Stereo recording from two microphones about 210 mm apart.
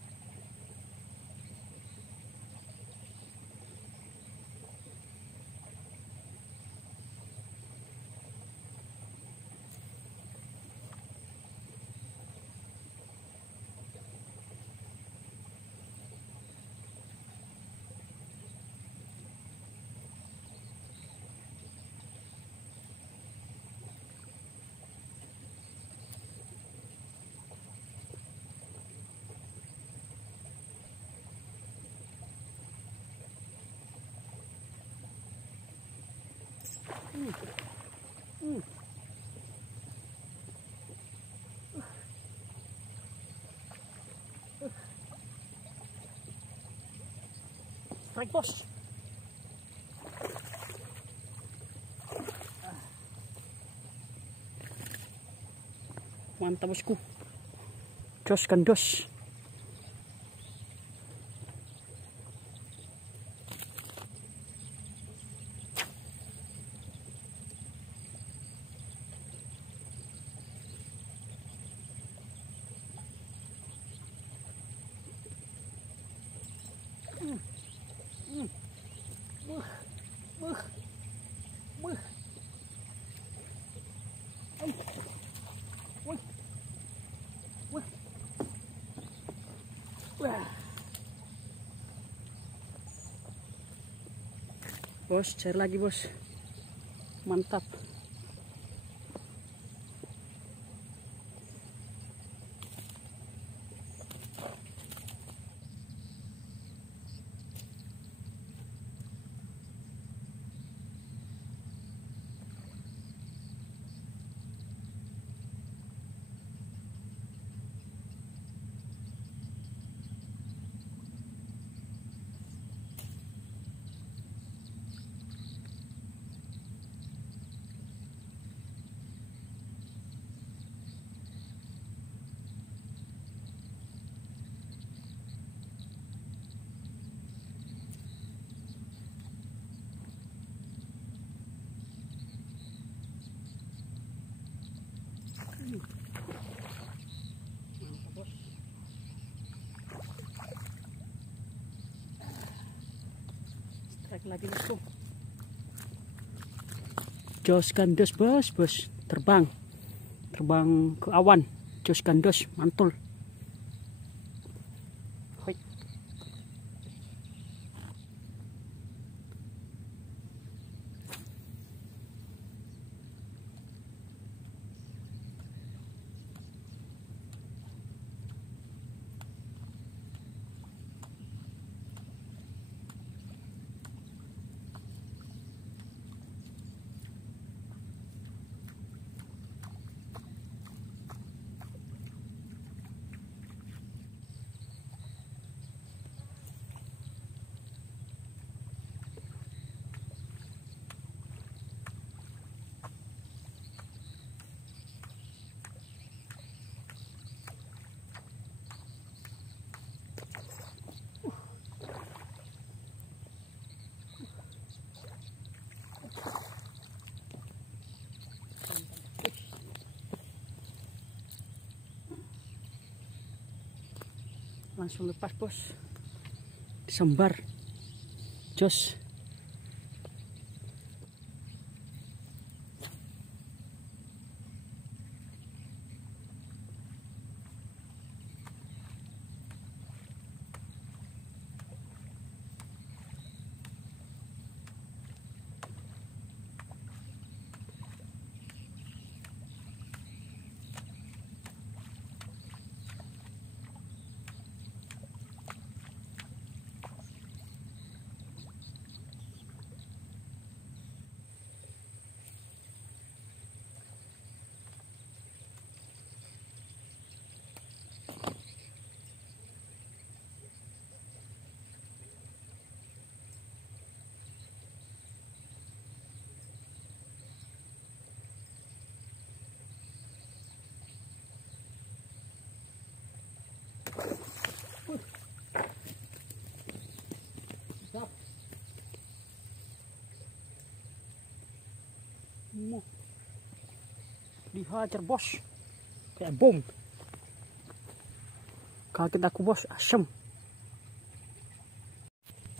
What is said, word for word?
Mm. Mm. Strike post. Mantap bosku. Dos kan dos. Mm. Mm. Buh. Buh. Buh. Ay. Woi. Woi. Wah. Bos, cair lagi, bos. Mantap. Strike lagi bosku. Jos gandos bos, bos terbang, terbang ke awan. Jos gandos mantul. Langsung lepas bos, disembar, jos. Mau dihajar bos kayak bom. Kaget aku bos, asem.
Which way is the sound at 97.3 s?
25° right (ahead or behind).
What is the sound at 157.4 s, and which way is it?
Speech, 40° left (ahead or behind).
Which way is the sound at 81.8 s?
15° right (ahead or behind).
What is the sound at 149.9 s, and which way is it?
Rowboat, 15° left (ahead or behind).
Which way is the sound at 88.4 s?
15° right (ahead or behind).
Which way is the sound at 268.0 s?
25° right (ahead or behind).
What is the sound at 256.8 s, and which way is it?
Rowboat, 5° left (ahead or behind).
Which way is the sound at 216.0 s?
15° left (ahead or behind).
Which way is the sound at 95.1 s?
45° right (ahead or behind).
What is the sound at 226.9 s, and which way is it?
Speech, 50° right (ahead or behind).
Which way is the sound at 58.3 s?
10° right (ahead or behind).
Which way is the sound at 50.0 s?
10° left (ahead or behind).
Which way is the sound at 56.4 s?
45° right (ahead or behind).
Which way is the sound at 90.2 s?
20° right (ahead or behind).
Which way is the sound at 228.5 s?
30° right (ahead or behind).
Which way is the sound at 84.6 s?
30° left (ahead or behind).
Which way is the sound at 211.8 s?
10° left (ahead or behind).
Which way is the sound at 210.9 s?
30° left (ahead or behind).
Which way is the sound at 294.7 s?
5° right (ahead or behind).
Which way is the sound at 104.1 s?
25° right (ahead or behind).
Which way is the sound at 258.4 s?
10° left (ahead or behind).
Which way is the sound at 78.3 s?
25° right (ahead or behind).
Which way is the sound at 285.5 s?
40° left (ahead or behind).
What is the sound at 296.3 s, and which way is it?
Speech, 45° right (ahead or behind).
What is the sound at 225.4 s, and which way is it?
Speech, 10° right (ahead or behind).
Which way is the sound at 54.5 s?
40° right (ahead or behind).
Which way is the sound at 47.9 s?
20° right (ahead or behind).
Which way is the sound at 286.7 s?
35° left (ahead or behind).